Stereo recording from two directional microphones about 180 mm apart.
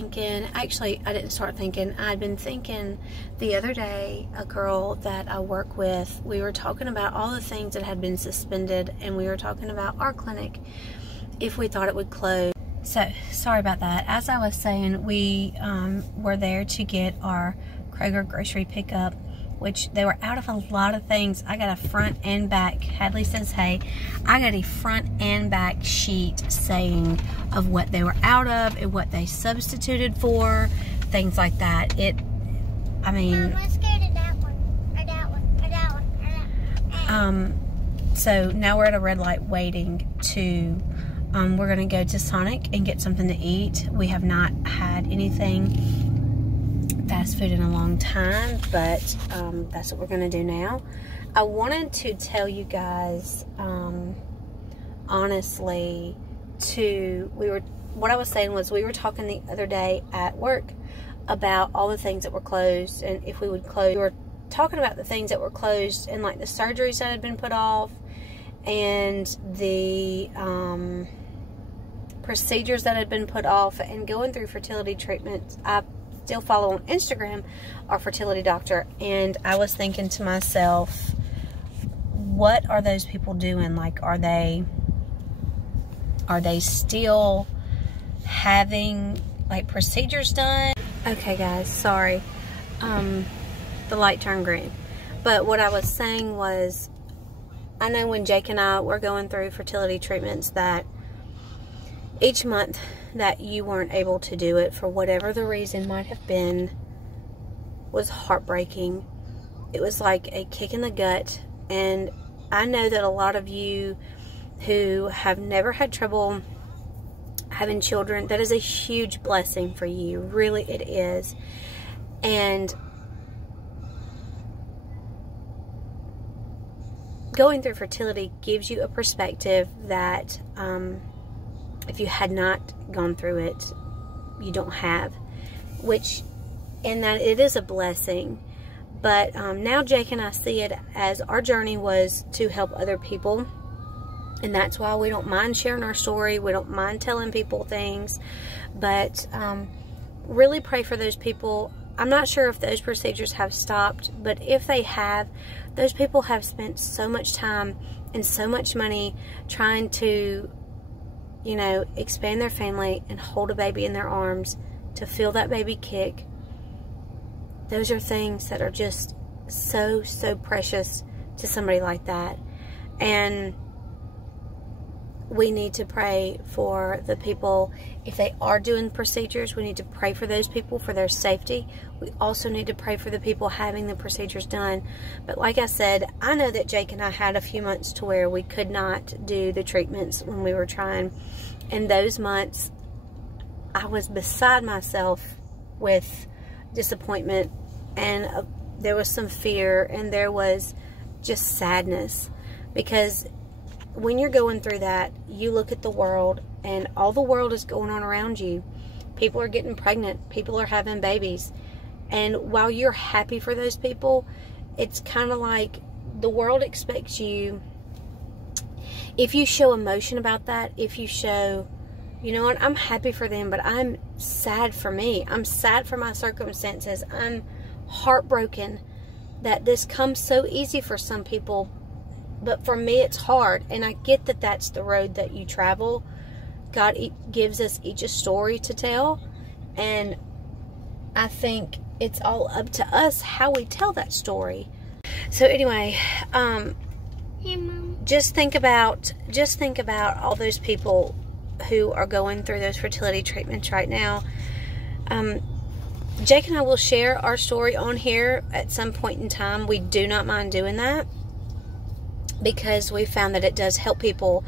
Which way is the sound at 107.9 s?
10° right (ahead or behind).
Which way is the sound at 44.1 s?
Centre (ahead or behind).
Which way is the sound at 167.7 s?
15° right (ahead or behind).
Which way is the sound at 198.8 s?
15° right (ahead or behind).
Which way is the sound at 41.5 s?
Centre (ahead or behind).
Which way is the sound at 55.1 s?
20° right (ahead or behind).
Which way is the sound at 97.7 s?
20° right (ahead or behind).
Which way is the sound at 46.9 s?
Centre (ahead or behind).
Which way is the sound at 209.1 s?
30° right (ahead or behind).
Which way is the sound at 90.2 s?
5° right (ahead or behind).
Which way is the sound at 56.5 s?
10° right (ahead or behind).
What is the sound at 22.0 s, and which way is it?
A woman's voice, centre (ahead or behind).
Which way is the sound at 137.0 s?
10° right (ahead or behind).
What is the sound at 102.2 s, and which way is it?
Speech, 15° right (ahead or behind).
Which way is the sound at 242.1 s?
30° right (ahead or behind).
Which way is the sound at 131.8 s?
15° right (ahead or behind).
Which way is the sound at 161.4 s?
10° right (ahead or behind).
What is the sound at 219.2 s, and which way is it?
Speech, 20° right (ahead or behind).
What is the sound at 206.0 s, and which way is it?
Speech, 30° right (ahead or behind).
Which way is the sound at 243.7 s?
10° right (ahead or behind).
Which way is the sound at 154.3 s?
10° right (ahead or behind).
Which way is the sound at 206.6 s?
20° right (ahead or behind).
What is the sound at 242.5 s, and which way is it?
A woman's voice, 25° right (ahead or behind).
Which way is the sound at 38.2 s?
Centre (ahead or behind).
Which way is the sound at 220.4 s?
20° right (ahead or behind).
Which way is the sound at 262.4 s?
15° right (ahead or behind).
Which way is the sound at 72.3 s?
10° right (ahead or behind).